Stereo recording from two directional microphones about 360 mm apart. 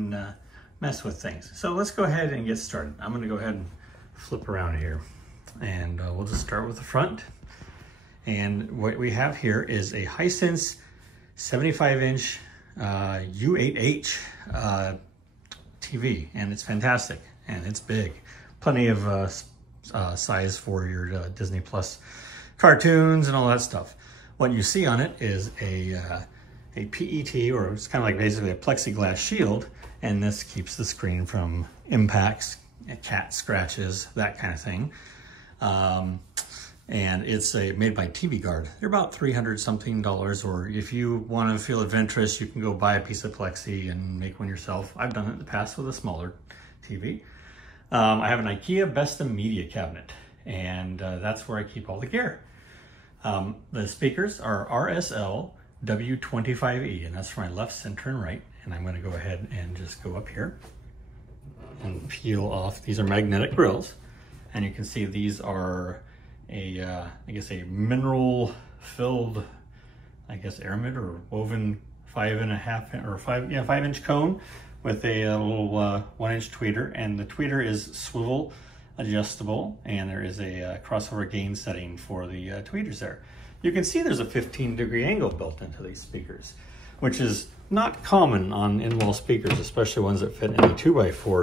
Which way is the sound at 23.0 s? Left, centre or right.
Centre.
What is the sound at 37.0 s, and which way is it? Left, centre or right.
Speech, centre.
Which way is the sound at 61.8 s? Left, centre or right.
Centre.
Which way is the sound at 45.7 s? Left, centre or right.
Centre.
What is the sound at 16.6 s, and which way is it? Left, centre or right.
Speech, centre.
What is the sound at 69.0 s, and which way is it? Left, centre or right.
Speech, centre.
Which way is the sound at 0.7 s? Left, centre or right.
Centre.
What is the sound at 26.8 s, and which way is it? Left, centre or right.
Speech, centre.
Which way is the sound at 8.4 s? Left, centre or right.
Centre.